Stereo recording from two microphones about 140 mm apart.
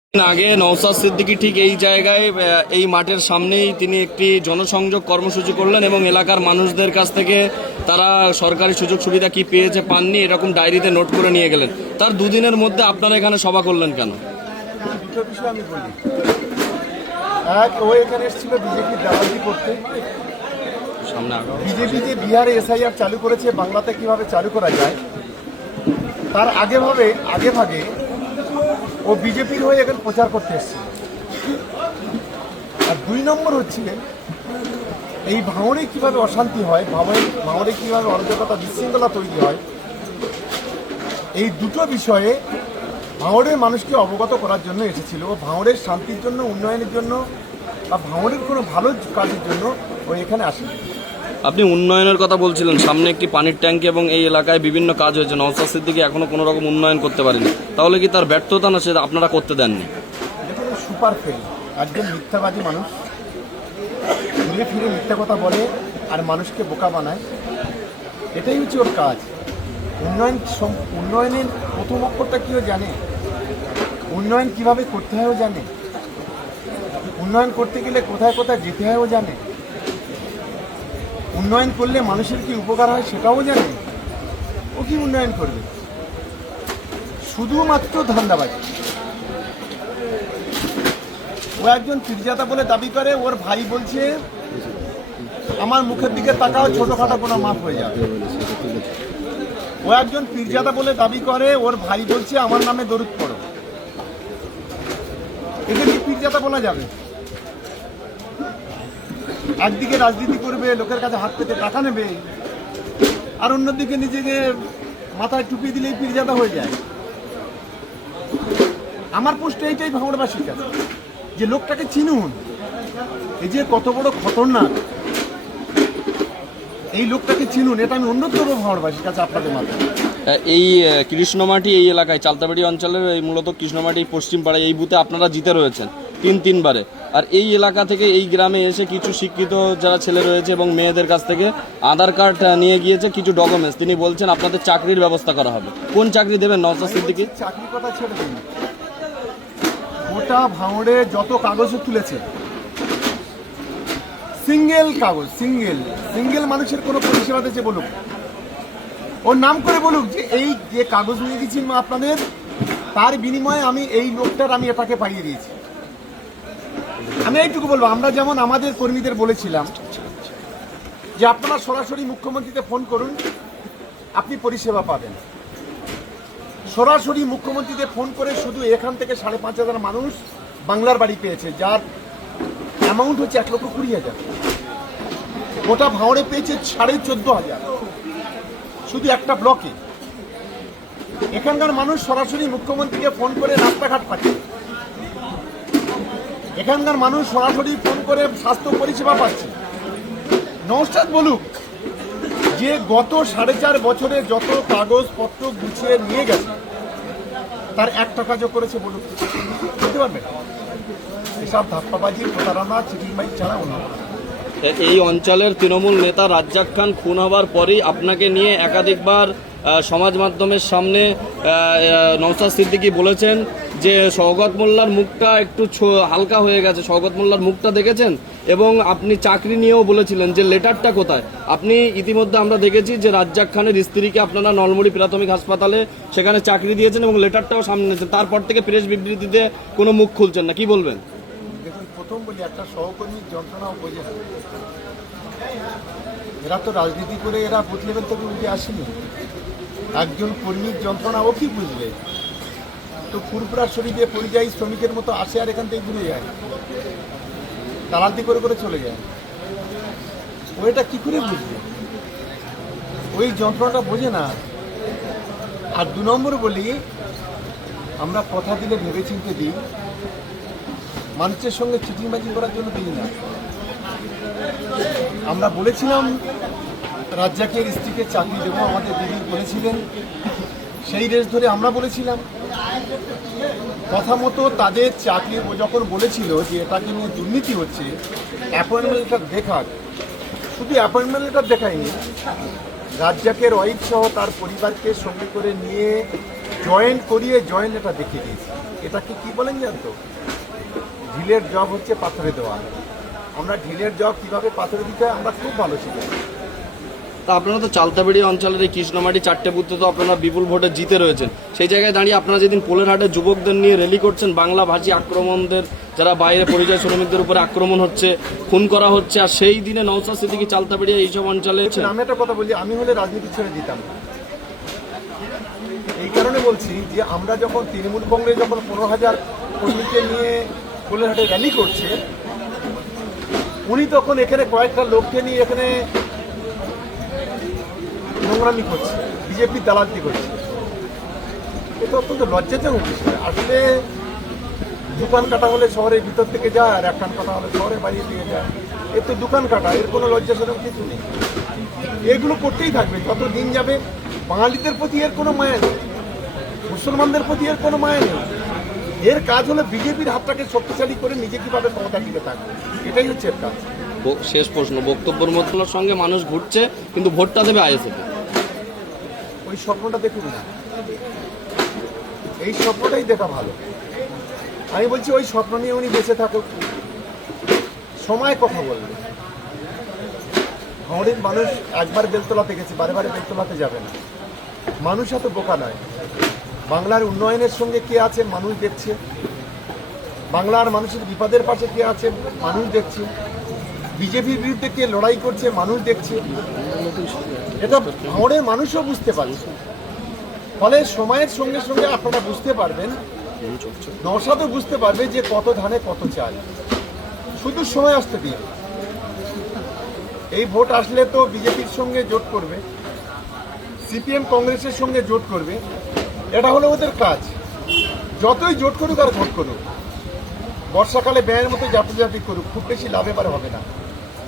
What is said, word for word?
আগে নওশাদ সিদ্দিকী ঠিক এই জায়গায় এই মাঠের সামনেই তিনি একটি জনসংযোগ কর্মসূচি করলেন এবং এলাকার মানুষদের কাছ থেকে তারা সরকারি সুযোগ সুবিধা কি পেয়েছে পাননি এরকম ডায়েরিতে নোট করে নিয়ে গেলেন। তার দুদিনের মধ্যে আপনারা এখানে সভা করলেন কেন? দুটো বিষয় আমি বলি। এক, ও এখানে এসেছিল বিজেপির দালালি করতে। বিজেপি যে বিহারে এসআইআর চালু করেছে বাংলাতে কিভাবে চালু করা যায় তার আগে ভাবে আগে ভাগে ও বিজেপির হয়ে এখন প্রচার করতে এসছে। আর দুই নম্বর হচ্ছে এই ভাঙড়ে কিভাবে অশান্তি হয়, ভাঙড়ে কিভাবে অরাজকতা বিশৃঙ্খলা তৈরি হয়, এই দুটো বিষয়ে ভাঙড়ের মানুষকে অবগত করার জন্য এসেছিল। ও ভাঙড়ের শান্তির জন্য, উন্নয়নের জন্য বা ভাঙড়ের কোনো ভালো কাজের জন্য ও এখানে আসে। আপনি উন্নয়নের কথা বলছিলেন, সামনে একটি পানির ট্যাঙ্কি এবং এই এলাকায় বিভিন্ন কাজ হয়েছে, নওশাদ সিদ্দিকী এখনো কোনো রকম উন্নয়ন করতে পারেনি, তাহলে কি তার ব্যর্থতা না সেটা আপনারা করতে দেননি? দেখুন, সুপার ফেল একজন মিথ্যাবাদী মানুষ, ঘুরে ফিরে মিথ্যা কথা বলে আর মানুষকে বোকা বানায়, এটাই হচ্ছে ওর কাজ। উন্নয়ন উন্নয়নের প্রথম অক্ষরটা কিও জানে, উন্নয়ন কিভাবে করতে হয়ও জানে, উন্নয়ন করতে গেলে কোথায় কোথায় যেতে হয়ও জানে, উন্নয়ন করলে মানুষের কি উপকার হয় সেটাও জানে। ও কি উন্নয়ন করবে? শুধুমাত্র ধান্দাবাজি। ও একজন পীরজাদা বলে দাবি করে, ওর ভাই বলছে আমার মুখের দিকে তাকাও ছোটখাটো কোনো মাপ হয়ে যাবে। ও একজন পীরজাদা বলে দাবি করে, ওর ভাই বলছে আমার নামে দরুদ পড়ো। এদের কি পীরজাদা বলা যাবে? একদিকে রাজনীতি করবে, লোকের কাছে হাত পেতে টাকা নেবে, আর অন্যদিকে নিজেকে মাথায় টুপি দিলেই পীরজাদা হয়ে যায়। আমার প্রশ্ন এইটাই ভাঙড়বাসীর কাছে যে লোকটাকে চিনুন, এই যে কত বড় খতরনাক, এই লোকটাকে চিনুন, এটা আমি উন্নত করবো ভাঙড়বাসীর কাছে আপনাদের মাধ্যমে। এই কৃষ্ণমাটি এই এলাকায় চালতাবাড়ি অঞ্চলের এই মূলত কৃষ্ণমাটি পশ্চিম পাড়ায় এই বুথে আপনারা জিতে রয়েছেন তিন তিনবারে, আর এই এলাকা থেকে এই গ্রামে এসে কিছু শিক্ষিত যারা ছেলে রয়েছে এবং মেয়েদের কাছ থেকে আধার কার্ড নিয়ে গিয়েছে কিছু ডকুমেন্টস, তিনি বলছেন আপনাদের চাকরির ব্যবস্থা করা হবে। কোন চাকরি দেবেন নওশাদ সিদ্দিকী? চাকরির কথা ছেড়ে দিন, গোটা ভাঙড়ে যত কাগজে তুলেছে সিঙ্গেল কাগজ, সিঙ্গেল সিঙ্গেল মানুষের কোনো পরিষেবা দিয়েছে বলুক, ওর নাম করে বলুক যে এই যে কাগজ নিয়ে গেছি আপনাদের, তার বিনিময়ে আমি এই লোকটার আমি এটাকে পাইয়ে দিয়েছি। আমি এইটুকু বলবো, আমরা যেমন আমাদের কর্মীদের বলেছিলাম যে আপনারা সরাসরি মুখ্যমন্ত্রীকে ফোন করুন, আপনি পরিষেবা পাবেন। সরাসরি মুখ্যমন্ত্রীকে ফোন করে শুধু এখান থেকে সাড়ে পাঁচ হাজার মানুষ বাংলার বাড়ি পেয়েছে, যার অ্যামাউন্ট হচ্ছে এক লক্ষ কুড়ি হাজার। গোটা ভাঙড়ে পেয়েছে সাড়ে চোদ্দ হাজার শুধু একটা ব্লকে। এখানকার মানুষ সরাসরি মুখ্যমন্ত্রীকে ফোন করে রাস্তাঘাট পাচ্ছে, এখানকার মানুষ সরাসরি ফোন করে স্বাস্থ্য পরিষেবা পাচ্ছে। নওশাদ বলুক যে গত সাড়ে চার বছরে যত কাগজপত্র গুছিয়ে নিয়ে গেছে তার একটা কাজও করেছে বলুক, বুঝতে পারবেন? এসব ধাপ্পাবাজি, প্রতারণা, চিটিংবাজি ছাড়া অন্য এই অঞ্চলের তৃণমূল নেতা রাজ্জাক খান খুন হওয়ার পরই আপনাকে নিয়ে একাধিকবার সমাজ মাধ্যমের সামনে নওশাদ সিদ্দিকী বলেছেন যে শওকত মোল্লার মুখটা একটু হালকা হয়ে গেছে, শওকত মোল্লার মুখটা দেখেছেন, এবং আপনি চাকরি নিয়েও বলেছিলেন যে লেটারটা কোথায়। আপনি ইতিমধ্যে আমরা দেখেছি যে রাজ্জাক খানের স্ত্রীকে আপনারা নলমুড়ি প্রাথমিক হাসপাতালে সেখানে চাকরি দিয়েছেন এবং লেটারটাও সামনে নিয়েছেন, তারপর থেকে প্রেস বিবৃতিতে কোনো মুখ খুলছেন না, কি বলবেন? দেখুন, প্রথম বলি, একটা সহকর্মীর যন্ত্রণাও বোঝে না। এরা তো রাজনীতি করে এরা বুথ লেভেল থেকে উঠে আসেনি। একজন কর্মীর যন্ত্রণা ও কি বুঝবে? তো ফুরফুরা শরীফে পরিযায়ী শ্রমিকের মতো আসে আর এখান থেকে ঘুরে যায়, তালান্তি করে করে চলে যায়। ও এটা কী করে বুঝবে? ওই যন্ত্রণাটা বোঝে না। আর দু নম্বর বলি, আমরা কথা দিলে ভেবে চিনতে দিই, মানুষের সঙ্গে চিটিংবাজি করার জন্য দিই না। আমরা বলেছিলাম রাজ্জাকের স্ত্রীকে চাকরি দেবো, আমাদের দিদি বলেছিলেন, সেই রেস ধরে আমরা বলেছিলাম কথা মতো তাদের চাকরি যখন বলেছিল যে এটাকে নিয়ে দুর্নীতি হচ্ছে, অ্যাপয়েন্টমেন্ট লেটার দেখাক। শুধু অ্যাপয়েন্টমেন্ট লেটার দেখায়নি, রাজ্জাকের ওয়াইফ সহ তার পরিবারকে সঙ্গে করে নিয়ে জয়েন করিয়ে জয়েন লেটার দেখিয়ে দিয়েছি। এটাকে কি বলেন জানতো? ঢিলের জব হচ্ছে পাথরে দেওয়া। আমরা ঢিলের জব কীভাবে পাথরে দিতে হয় আমরা খুব ভালো শিখি। তা আপনারা তো চালতাবাড়ি অঞ্চলের এই কৃষ্ণমাটি চারটে বুথে তো আপনারা বিপুল ভোটে জিতে রয়েছেন, সেই জায়গায় দাঁড়িয়ে আপনারা যেদিন পোলেরহাটে যুবকদের নিয়ে র্যালি করছেন, বাংলা ভাষী আক্রমণদের যারা বাইরে পরিযায়ী শ্রমিকদের উপরে আক্রমণ হচ্ছে, খুন করা হচ্ছে, আর সেই দিনে নওশাদ সিদ্দিকী চালতাবাড়ি এইসব অঞ্চলে। আমি একটা কথা বলি, আমি হলে রাজনীতি ছেড়ে দিতাম। এই কারণে বলছি যে আমরা যখন তৃণমূল কংগ্রেস যখন পনেরো হাজার কর্মীকে নিয়ে পোলেরহাটে র্যালি করছে, উনি তখন এখানে কয়েকটা লোককে নিয়ে এখানে নোংরামি করছে, বিজেপির দালালি করছে। এটা অত্যন্ত লজ্জাজনক বিষয়। আসলে দোকান কাটা হলে শহরের ভিতর থেকে যায়, আর একখান কাটা হলে শহরের বাইরে থেকে যায়। এর তো দোকান কাটা, এর কোনো লজ্জাজনক কিছু নেই। এগুলো করতেই থাকবে যত দিন যাবে। বাঙালিদের প্রতি এর কোনো মায়া নেই, মুসলমানদের প্রতি এর কোনো মায়া নেই। এর কাজ হলো বিজেপির হাতটাকে শক্তিশালী করে নিজে কীভাবে ক্ষমতা টিকে থাকবে, এটাই হচ্ছে এর কাজ। শেষ প্রশ্ন, বক্তব্যের মতলার সঙ্গে মানুষ ঘুরছে কিন্তু ভোটটা দেবে আইএসএফে, ওই স্বপ্নটা দেখুন না। এই স্বপ্নটাই দেখা ভালো। আমি বলছি ওই স্বপ্ন নিয়ে উনি বেঁচে থাকুক, সময় কথা বলবে। আমাদের মানুষ একবার বেলতলাতে গেছে, বারে বারে বেলতলাতে যাবে না। মানুষ এত বোকা নয়। বাংলার উন্নয়নের সঙ্গে কে আছে মানুষ দেখছে, বাংলার মানুষের বিপদের পাশে কে আছে মানুষ দেখছে, বিজেপির বিরুদ্ধে কে লড়াই করছে মানুষ দেখছে। এটা ভাঙড়ের মানুষও বুঝতে পারছে। ফলে সময়ের সঙ্গে সঙ্গে আপনারা বুঝতে পারবেন, নওশাদও বুঝতে পারবে যে কত ধানে কত চাল। শুধু সময় আসতে দিন। এই ভোট আসলে তো বিজেপির সঙ্গে জোট করবে, সিপিএম কংগ্রেসের সঙ্গে জোট করবে, এটা হলো ওদের কাজ। যতই জোট করুক আর ভোট করুক, বর্ষাকালে ব্যয়ের মতো জাপটাজাপি করুক, খুব বেশি লাভ এবার হবে না।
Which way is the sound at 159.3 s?
25° left (ahead or behind).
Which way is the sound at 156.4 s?
10° left (ahead or behind).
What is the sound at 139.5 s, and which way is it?
Speech, 70° left (ahead or behind).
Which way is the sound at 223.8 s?
65° left (ahead or behind).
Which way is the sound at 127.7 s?
5° left (ahead or behind).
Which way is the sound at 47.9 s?
20° left (ahead or behind).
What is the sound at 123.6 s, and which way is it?
Speech, 15° left (ahead or behind).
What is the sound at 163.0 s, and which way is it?
Speech, 25° left (ahead or behind).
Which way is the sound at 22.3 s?
25° left (ahead or behind).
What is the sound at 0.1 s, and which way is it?
Speech, 70° left (ahead or behind).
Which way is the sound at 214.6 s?
60° left (ahead or behind).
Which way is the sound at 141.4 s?
55° left (ahead or behind).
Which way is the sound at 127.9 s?
20° left (ahead or behind).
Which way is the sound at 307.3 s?
60° left (ahead or behind).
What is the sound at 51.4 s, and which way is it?
A man's voice, 50° left (ahead or behind).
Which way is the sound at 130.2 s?
45° left (ahead or behind).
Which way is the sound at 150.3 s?
20° left (ahead or behind).